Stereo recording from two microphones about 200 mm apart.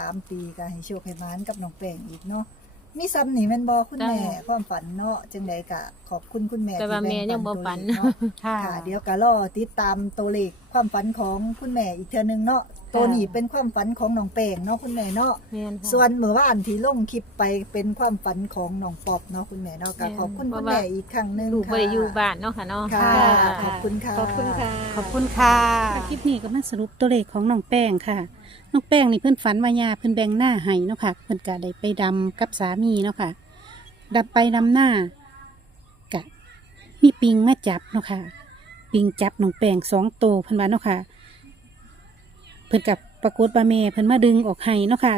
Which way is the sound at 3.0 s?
40° left (ahead or behind).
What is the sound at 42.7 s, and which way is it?
Speech, 30° right (ahead or behind).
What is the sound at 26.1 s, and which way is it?
Speech, 30° right (ahead or behind).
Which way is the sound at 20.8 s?
45° left (ahead or behind).